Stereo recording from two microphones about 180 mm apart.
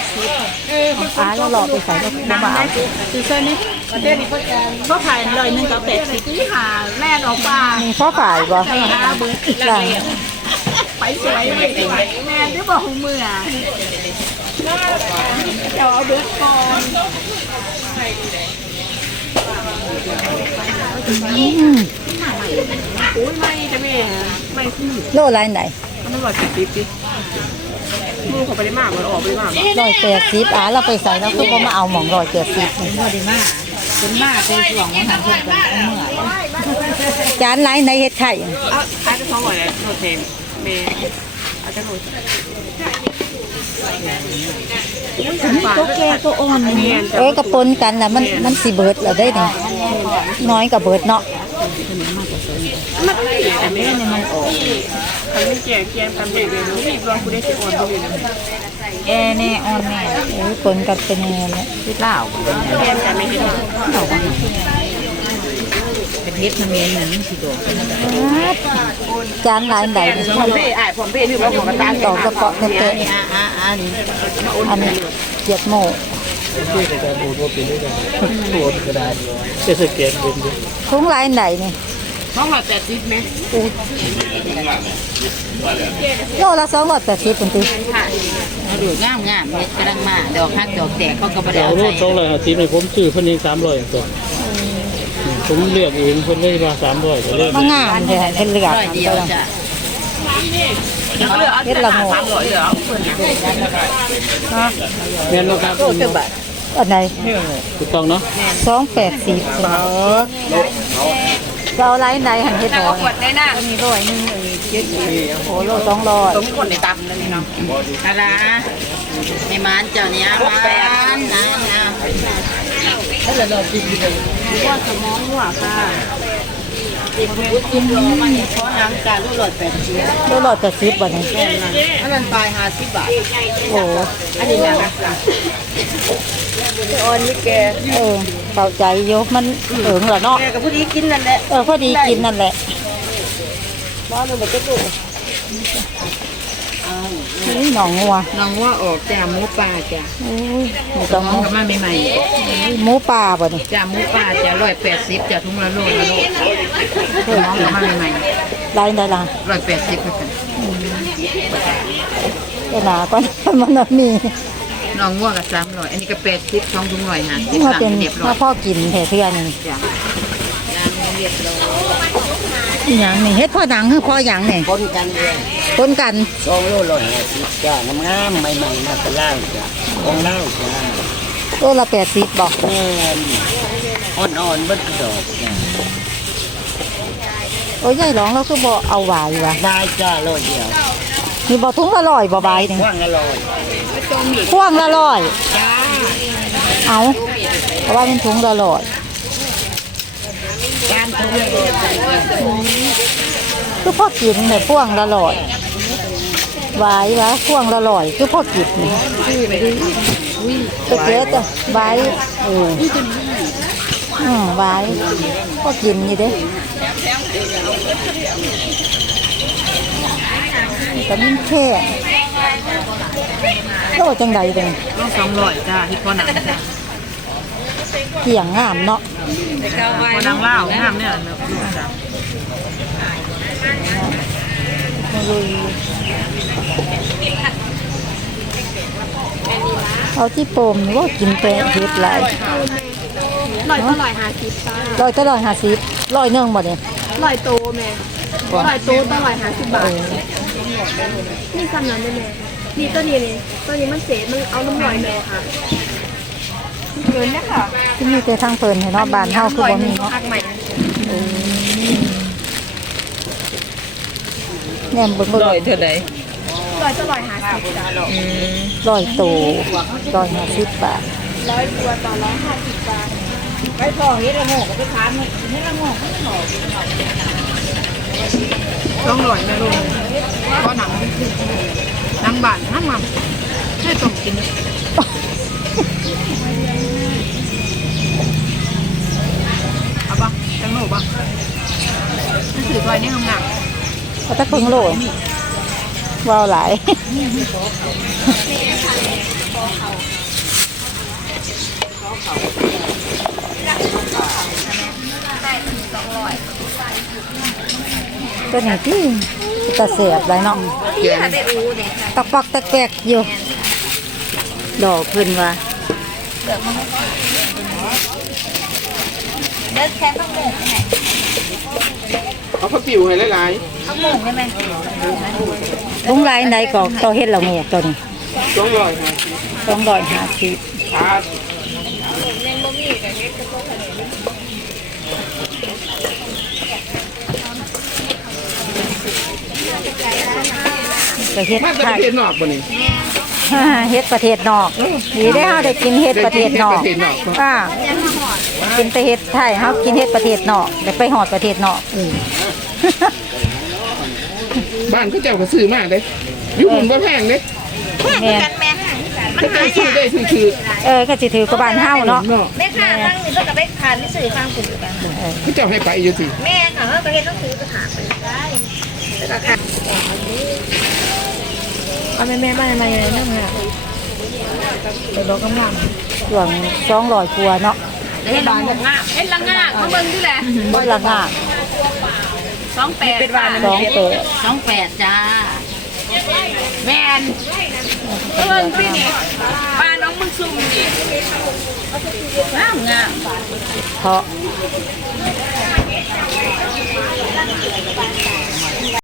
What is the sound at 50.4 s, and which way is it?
Speech, 15° right (ahead or behind).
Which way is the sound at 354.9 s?
60° right (ahead or behind).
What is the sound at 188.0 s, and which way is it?
Speech, 20° right (ahead or behind).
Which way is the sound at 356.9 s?
60° right (ahead or behind).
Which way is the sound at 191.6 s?
20° right (ahead or behind).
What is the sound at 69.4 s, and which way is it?
Speech, 25° right (ahead or behind).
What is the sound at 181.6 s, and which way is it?
Speech, 20° right (ahead or behind).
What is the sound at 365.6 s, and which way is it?
Speech, 60° right (ahead or behind).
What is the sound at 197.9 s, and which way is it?
Speech, 25° right (ahead or behind).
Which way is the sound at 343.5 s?
5° right (ahead or behind).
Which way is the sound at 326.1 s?
10° right (ahead or behind).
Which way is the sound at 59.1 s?
Centre (ahead or behind).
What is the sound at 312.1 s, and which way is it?
Speech, 15° right (ahead or behind).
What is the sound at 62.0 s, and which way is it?
Speech, 10° left (ahead or behind).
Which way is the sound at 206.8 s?
25° right (ahead or behind).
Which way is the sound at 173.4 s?
25° right (ahead or behind).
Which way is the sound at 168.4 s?
15° right (ahead or behind).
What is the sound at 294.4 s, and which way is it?
Speech, 10° right (ahead or behind).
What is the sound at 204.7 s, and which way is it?
Speech, 10° right (ahead or behind).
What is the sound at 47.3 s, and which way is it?
Speech, 15° right (ahead or behind).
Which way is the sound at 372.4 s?
25° left (ahead or behind).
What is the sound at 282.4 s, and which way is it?
Speech, 5° right (ahead or behind).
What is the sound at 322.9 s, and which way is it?
Speech, 30° right (ahead or behind).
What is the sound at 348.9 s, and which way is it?
Speech, 5° right (ahead or behind).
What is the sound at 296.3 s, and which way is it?
Speech, 10° right (ahead or behind).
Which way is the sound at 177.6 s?
10° left (ahead or behind).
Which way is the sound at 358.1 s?
Centre (ahead or behind).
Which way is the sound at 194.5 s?
Centre (ahead or behind).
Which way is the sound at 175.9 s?
20° right (ahead or behind).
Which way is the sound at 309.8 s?
20° right (ahead or behind).